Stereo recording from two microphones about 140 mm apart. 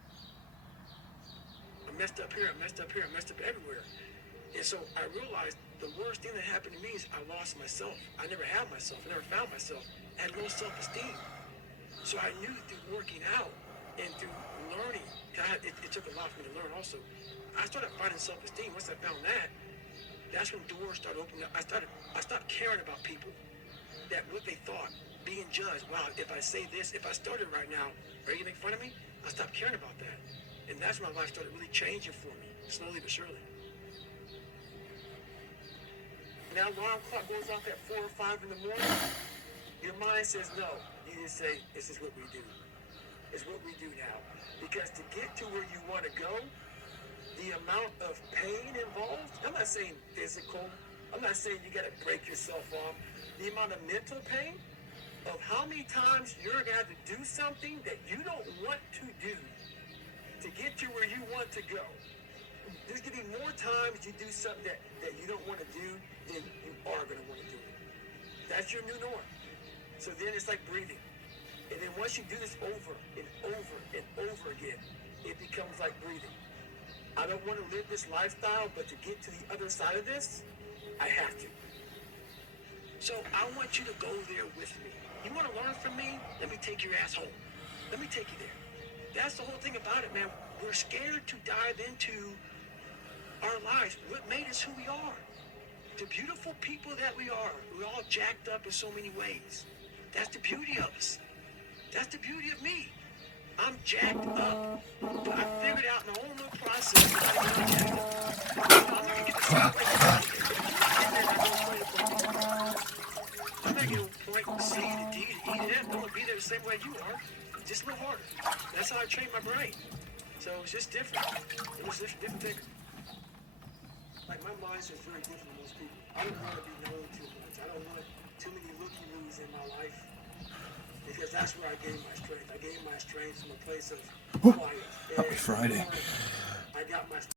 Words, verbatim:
I messed up here, I messed up here, I messed up everywhere. And so I realized the worst thing that happened to me is I lost myself. I never had myself, I never found myself. I had low self-esteem. So I knew through working out and through learning, God, it, it took a lot for me to learn also. I started finding self-esteem. Once I found that, that's when doors started opening up. I started, I stopped caring about people, that what they thought, being judged. Wow, if I say this, if I started right now, are you gonna make fun of me? I stopped caring about that. And that's when my life started really changing for me, slowly but surely. Now, alarm clock goes off at four or five in the morning. Your mind says no. You just say, this is what we do. It's what we do now. Because to get to where you want to go, the amount of pain involved, I'm not saying physical, I'm not saying you got to break yourself off. The amount of mental pain of how many times you're going to have to do something that you don't want to do to get to where you want to go. There's going to be more times you do something that, that you don't want to do than you are going to want to do it. That's your new norm. So then it's like breathing. And then once you do this over and over and over again, it becomes like breathing. I don't want to live this lifestyle, but to get to the other side of this, I have to. So I want you to go there with me. You want to learn from me? Let me take your ass home. Let me take you there. That's the whole thing about it, man. We're scared to dive into our lives. What made us who we are? The beautiful people that we are. We're all jacked up in so many ways. That's the beauty of us. That's the beauty of me. I'm jacked up, but I figured out in the whole new process that I'm not jacked up. I'm not gonna get the side I'm not gonna point C to D to E to F. I'm gonna be there the same way you are, just a little harder. That's how I train my brain. So it's just different. It was just different thing. Like my mindset is very different than most people. I don't want to be known too much. I don't want too many looky-loos in my life. Because that's where I gain my strength. I gain my strength from a place of quiet. Happy Friday. I got my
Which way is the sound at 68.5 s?
55° right (ahead or behind).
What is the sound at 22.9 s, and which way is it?
Music, 55° right (ahead or behind).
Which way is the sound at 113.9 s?
55° right (ahead or behind).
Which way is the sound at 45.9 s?
55° right (ahead or behind).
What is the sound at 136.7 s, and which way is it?
Speech, 60° right (ahead or behind).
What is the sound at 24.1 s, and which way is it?
Speech, 55° right (ahead or behind).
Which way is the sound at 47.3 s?
55° right (ahead or behind).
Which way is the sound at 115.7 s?
55° right (ahead or behind).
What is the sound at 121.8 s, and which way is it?
Speech, 55° right (ahead or behind).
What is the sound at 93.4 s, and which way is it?
Speech, 55° right (ahead or behind).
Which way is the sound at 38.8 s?
5° left (ahead or behind).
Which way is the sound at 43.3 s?
55° right (ahead or behind).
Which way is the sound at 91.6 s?
55° right (ahead or behind).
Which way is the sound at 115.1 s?
55° right (ahead or behind).